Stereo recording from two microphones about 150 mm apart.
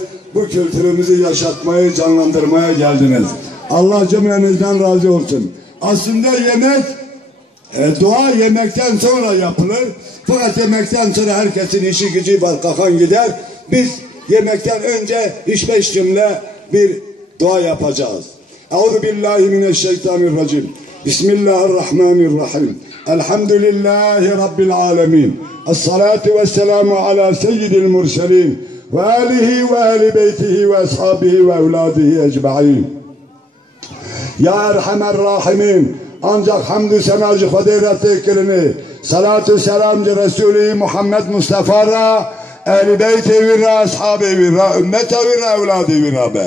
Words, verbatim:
bu kültürümüzü yaşatmaya, canlandırmaya geldiniz. Allah cümlenizden razı olsun. Aslında yemek, e, dua yemekten sonra yapılır. Fakat yemekten sonra herkesin işi gücü var, kalkan gider. Biz yemekten önce üç beş cümle bir dua yapacağız. Euzubillahimineşşeytanirracim. Bismillahirrahmanirrahim. Elhamdülillahi Rabbil alemin. Esselatu vesselamu ala seyyidil murselin. Ve alihi ve ehli beytihi ve ashabihi ve evladihi ecma'in. Ya Erhamer Rahimin. Ancak hamdü senacı fadilet-i kirini, salatu selamcı Resulü Muhammed Mustafa'ra, ehl-i beyti virra, ashab-ı virra, ümmet-i virra, evlad-ı virra be.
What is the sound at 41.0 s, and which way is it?
A man's voice, 5° left (ahead or behind).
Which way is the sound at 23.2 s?
70° right (ahead or behind).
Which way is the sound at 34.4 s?
20° right (ahead or behind).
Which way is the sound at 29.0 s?
25° right (ahead or behind).